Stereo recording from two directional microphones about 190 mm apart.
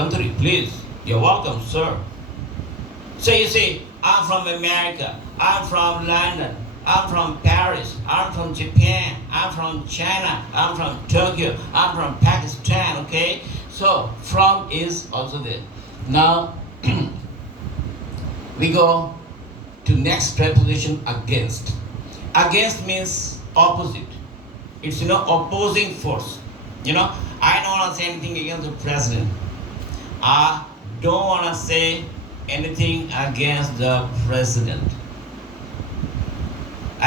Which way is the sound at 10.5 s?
55° right (ahead or behind).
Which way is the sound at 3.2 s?
60° right (ahead or behind).